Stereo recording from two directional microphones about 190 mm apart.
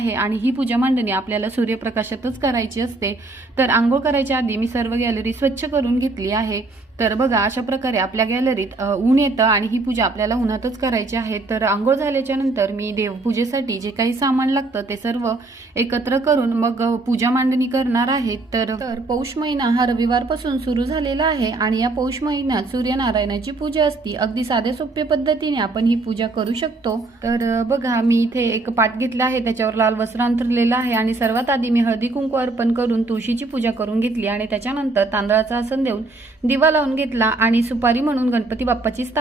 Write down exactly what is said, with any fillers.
आहे आणि ही पूजा मांडणी आपल्याला सूर्यप्रकाशातच करायची असते। तर आंघोळ करायच्या आधी मी सर्व गॅलरी स्वच्छ करून घेतली आहे। तर बघा अशा प्रकारे आपल्या गॅलरीत ऊन येतं आणि ही पूजा आपल्याला उन्हातच करायची आहे। तर आंघोळ झाल्याच्या नंतर मी देवपूजेसाठी जे काही सामान लागतं ते सर्व एकत्र करून मग पूजा मांडणी करणार आहे। तर तर पौष महिना हा रविवारपासून सुरू झालेला आहे आणि या पौष महिन्यात सूर्यनारायणाची पूजा असते। अगदी साध्या सोप्या पद्धतीने आपण ही पूजा करू शकतो। तर बघा मी इथे एक पाट घेतला आहे, त्याच्यावर लाल वस्त्र अंथरलेलं आहे आणि सर्वात आधी मी हळदी कुंकू अर्पण करून तुळशीची पूजा करून घेतली आणि त्याच्यानंतर तांदळाचा आसन देऊन दिवा लावून घेतला आणि सुपारी म्हणून गणपती बाप्पाची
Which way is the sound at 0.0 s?
10° right (ahead or behind).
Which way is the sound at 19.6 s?
20° right (ahead or behind).